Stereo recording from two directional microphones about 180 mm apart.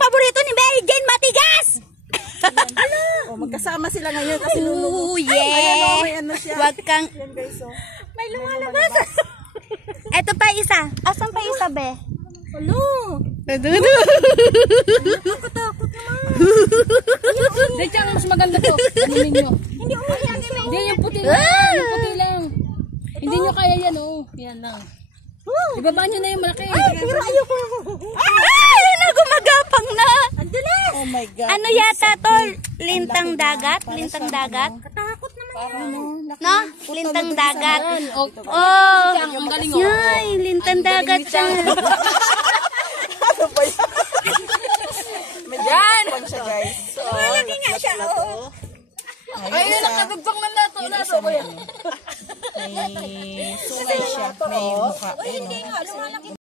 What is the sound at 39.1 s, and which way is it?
A woman's voice, 25° left (ahead or behind).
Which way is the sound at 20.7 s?
60° left (ahead or behind).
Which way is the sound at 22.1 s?
60° left (ahead or behind).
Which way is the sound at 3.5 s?
Centre (ahead or behind).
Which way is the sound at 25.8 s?
50° left (ahead or behind).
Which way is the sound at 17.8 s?
55° left (ahead or behind).